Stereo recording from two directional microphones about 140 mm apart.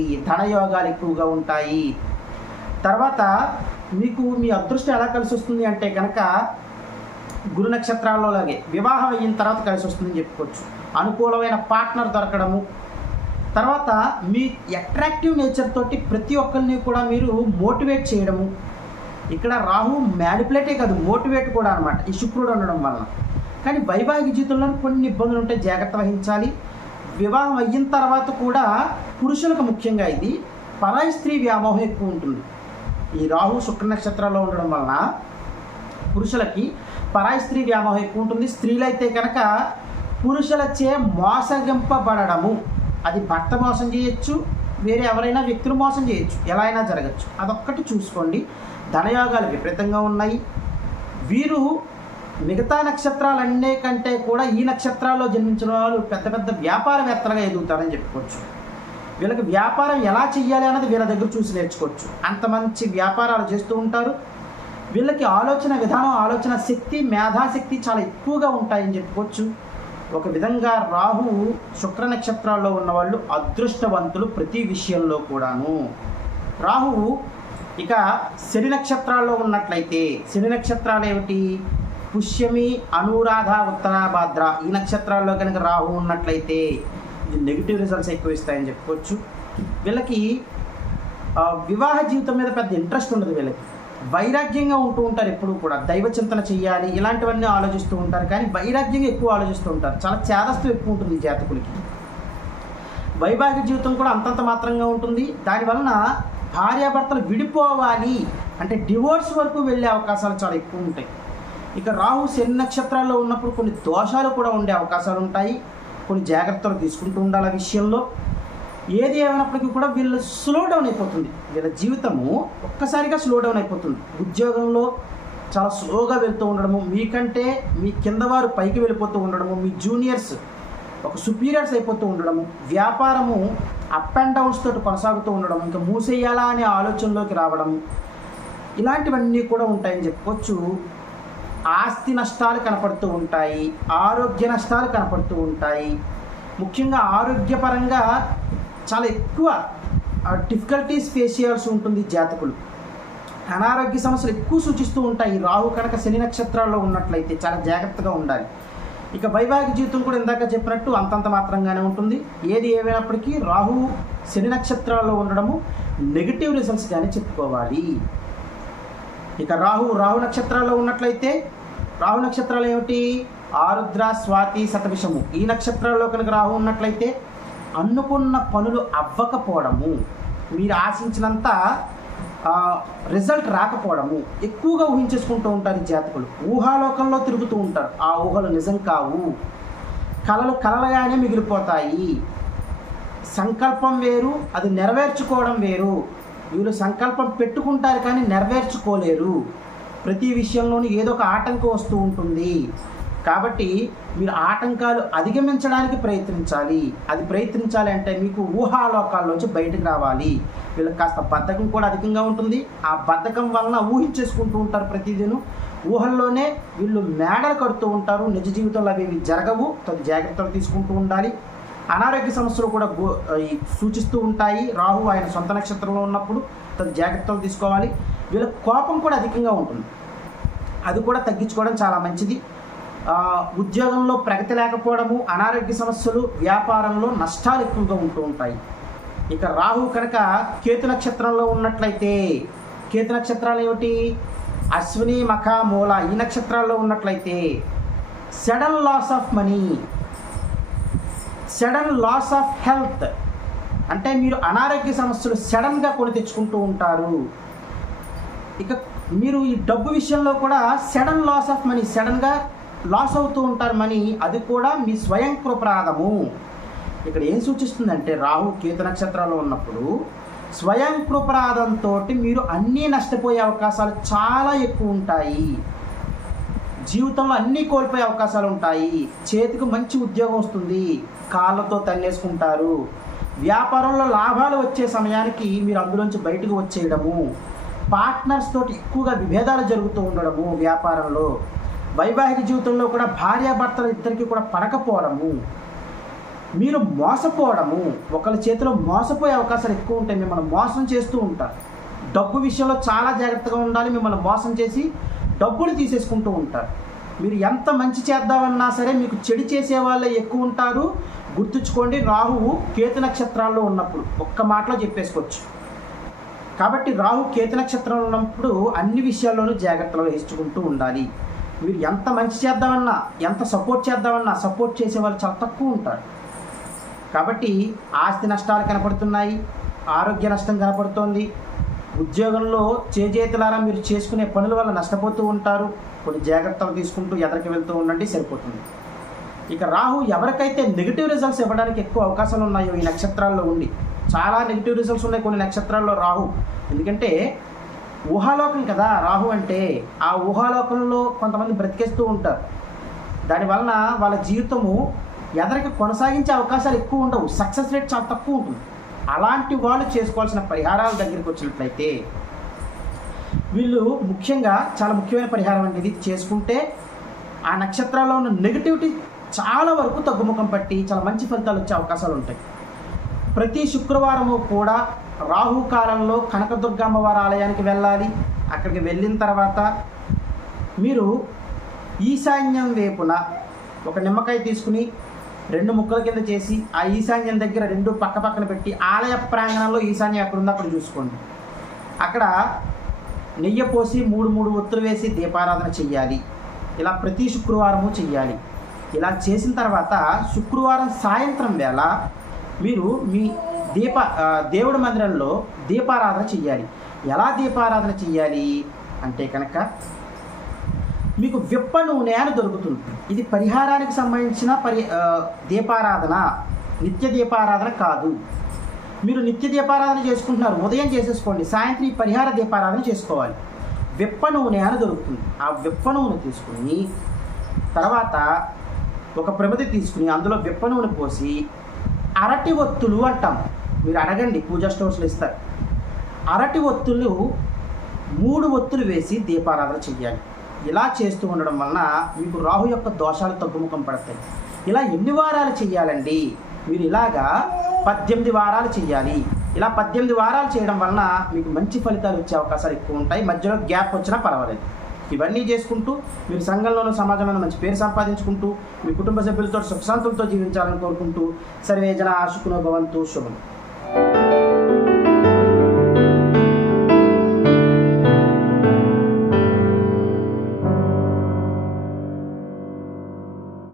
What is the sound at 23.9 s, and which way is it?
A woman's voice, 5° right (ahead or behind).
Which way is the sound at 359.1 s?
5° right (ahead or behind).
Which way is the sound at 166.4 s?
5° right (ahead or behind).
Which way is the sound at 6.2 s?
5° right (ahead or behind).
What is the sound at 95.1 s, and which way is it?
Speech, 5° right (ahead or behind).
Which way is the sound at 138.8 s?
5° right (ahead or behind).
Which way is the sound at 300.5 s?
5° right (ahead or behind).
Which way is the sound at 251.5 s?
5° right (ahead or behind).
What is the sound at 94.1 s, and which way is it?
Speech, 5° right (ahead or behind).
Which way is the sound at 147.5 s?
5° right (ahead or behind).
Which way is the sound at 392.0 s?
5° right (ahead or behind).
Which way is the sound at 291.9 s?
5° right (ahead or behind).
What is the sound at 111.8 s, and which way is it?
Speech, 5° right (ahead or behind).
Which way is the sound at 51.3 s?
5° right (ahead or behind).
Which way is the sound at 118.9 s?
5° right (ahead or behind).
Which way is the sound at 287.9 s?
5° right (ahead or behind).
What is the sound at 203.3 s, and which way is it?
Speech, 5° right (ahead or behind).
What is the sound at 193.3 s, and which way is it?
Speech, 5° right (ahead or behind).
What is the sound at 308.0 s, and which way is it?
Speech, 5° right (ahead or behind).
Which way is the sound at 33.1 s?
5° right (ahead or behind).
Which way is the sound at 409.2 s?
5° right (ahead or behind).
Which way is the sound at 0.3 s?
5° right (ahead or behind).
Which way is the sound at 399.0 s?
5° right (ahead or behind).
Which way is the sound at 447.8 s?
5° right (ahead or behind).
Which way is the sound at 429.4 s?
5° right (ahead or behind).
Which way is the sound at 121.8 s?
Centre (ahead or behind).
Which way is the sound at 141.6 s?
5° right (ahead or behind).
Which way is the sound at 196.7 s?
5° right (ahead or behind).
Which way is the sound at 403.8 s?
5° right (ahead or behind).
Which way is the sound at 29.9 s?
5° right (ahead or behind).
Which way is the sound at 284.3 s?
5° right (ahead or behind).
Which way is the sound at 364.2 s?
5° right (ahead or behind).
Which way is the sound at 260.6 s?
5° right (ahead or behind).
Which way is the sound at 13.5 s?
5° right (ahead or behind).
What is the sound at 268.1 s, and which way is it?
Speech, 5° right (ahead or behind).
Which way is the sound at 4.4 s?
5° right (ahead or behind).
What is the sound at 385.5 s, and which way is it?
A woman's voice, 5° right (ahead or behind).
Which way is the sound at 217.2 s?
5° right (ahead or behind).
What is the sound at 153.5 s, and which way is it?
A woman's voice, 5° right (ahead or behind).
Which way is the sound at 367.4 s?
5° right (ahead or behind).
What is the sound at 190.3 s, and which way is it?
Speech, 5° right (ahead or behind).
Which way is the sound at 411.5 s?
5° right (ahead or behind).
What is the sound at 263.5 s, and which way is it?
Speech, 5° right (ahead or behind).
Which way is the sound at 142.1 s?
5° right (ahead or behind).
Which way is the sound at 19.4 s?
Centre (ahead or behind).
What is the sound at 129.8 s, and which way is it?
Speech, 5° right (ahead or behind).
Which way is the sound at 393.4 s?
5° right (ahead or behind).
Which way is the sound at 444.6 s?
5° right (ahead or behind).